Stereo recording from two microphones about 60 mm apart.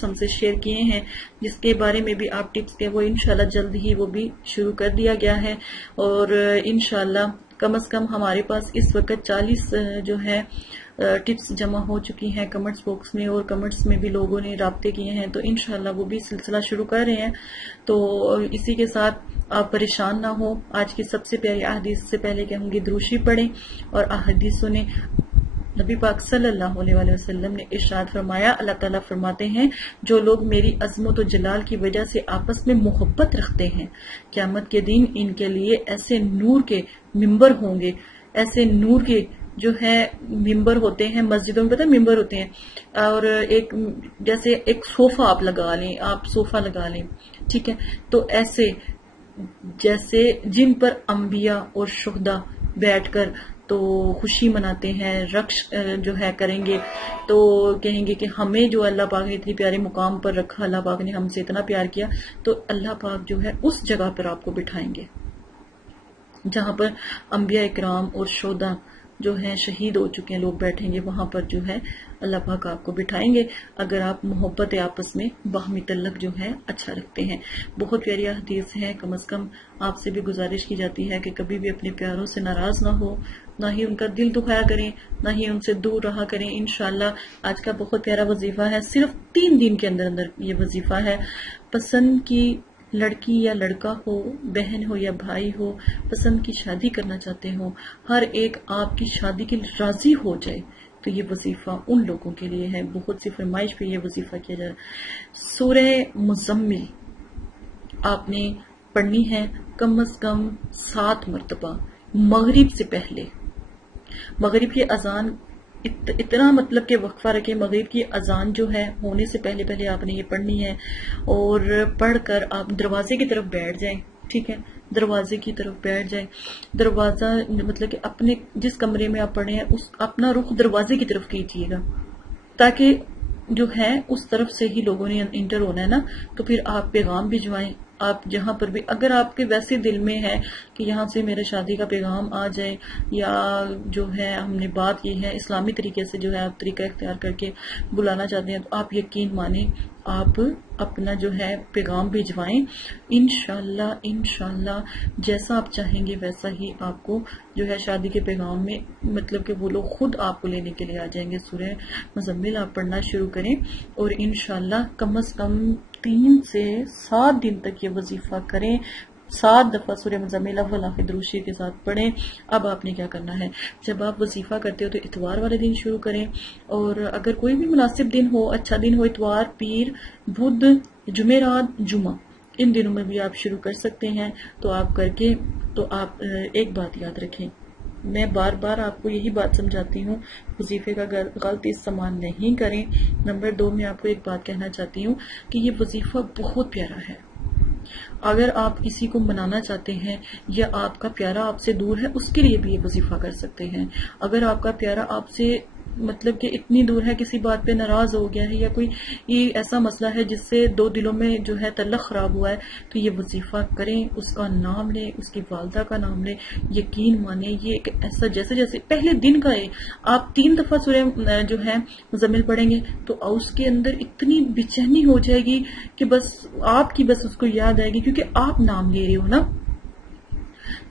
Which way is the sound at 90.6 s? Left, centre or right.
Left.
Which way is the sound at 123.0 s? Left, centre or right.
Left.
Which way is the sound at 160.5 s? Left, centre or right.
Centre.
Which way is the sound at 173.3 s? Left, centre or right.
Left.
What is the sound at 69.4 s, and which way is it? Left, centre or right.
A woman's voice, left.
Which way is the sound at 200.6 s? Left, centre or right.
Centre.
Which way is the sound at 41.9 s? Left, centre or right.
Centre.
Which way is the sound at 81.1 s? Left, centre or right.
Centre.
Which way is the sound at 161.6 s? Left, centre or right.
Left.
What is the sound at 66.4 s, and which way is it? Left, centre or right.
Music, centre.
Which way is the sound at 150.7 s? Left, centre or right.
Centre.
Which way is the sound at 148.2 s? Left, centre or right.
Left.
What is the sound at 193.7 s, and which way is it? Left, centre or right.
Speech, centre.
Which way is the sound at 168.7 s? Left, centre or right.
Centre.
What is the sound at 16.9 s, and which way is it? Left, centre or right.
Mantra, centre.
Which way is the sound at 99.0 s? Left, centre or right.
Left.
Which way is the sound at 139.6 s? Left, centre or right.
Left.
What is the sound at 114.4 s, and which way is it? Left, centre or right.
A man's voice, centre.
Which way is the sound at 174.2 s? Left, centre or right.
Left.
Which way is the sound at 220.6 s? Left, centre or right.
Left.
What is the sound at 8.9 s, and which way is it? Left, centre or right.
Mantra, centre.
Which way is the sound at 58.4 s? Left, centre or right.
Centre.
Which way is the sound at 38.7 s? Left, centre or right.
Centre.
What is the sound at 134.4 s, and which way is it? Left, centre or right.
Speech, left.